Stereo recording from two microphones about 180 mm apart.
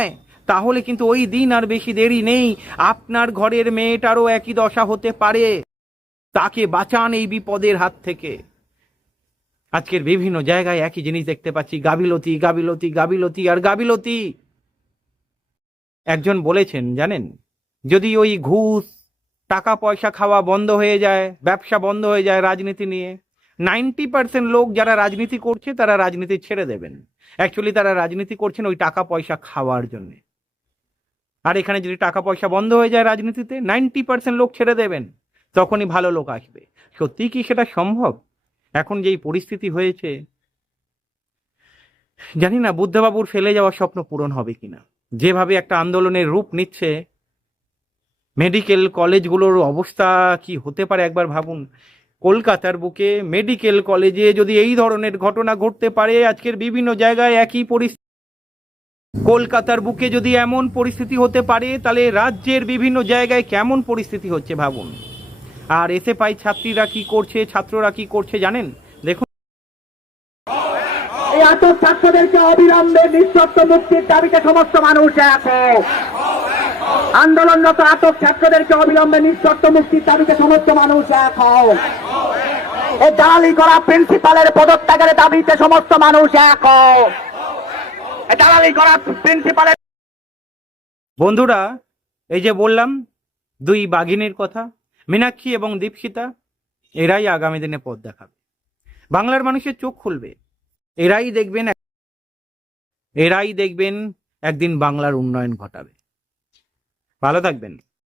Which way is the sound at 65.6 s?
5° right (ahead or behind).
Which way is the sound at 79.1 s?
30° left (ahead or behind).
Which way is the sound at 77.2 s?
5° right (ahead or behind).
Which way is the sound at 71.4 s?
35° left (ahead or behind).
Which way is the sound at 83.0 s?
20° left (ahead or behind).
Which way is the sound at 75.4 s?
30° left (ahead or behind).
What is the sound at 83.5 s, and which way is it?
A man's voice, 5° left (ahead or behind).